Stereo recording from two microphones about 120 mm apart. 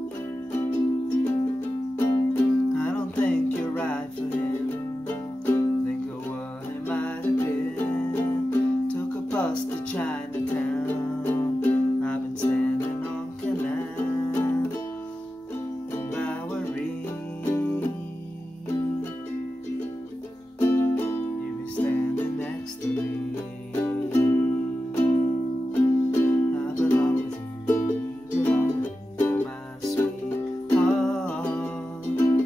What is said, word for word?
I don't think you're right for him. Think of what it might have been. Took a bus to Chinatown. I've been standing on Canal and Bowery. You be standing next to me.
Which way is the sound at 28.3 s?
15° left (ahead or behind).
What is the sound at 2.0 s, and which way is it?
Music, 20° left (ahead or behind).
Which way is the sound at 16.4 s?
15° left (ahead or behind).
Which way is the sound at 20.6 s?
15° left (ahead or behind).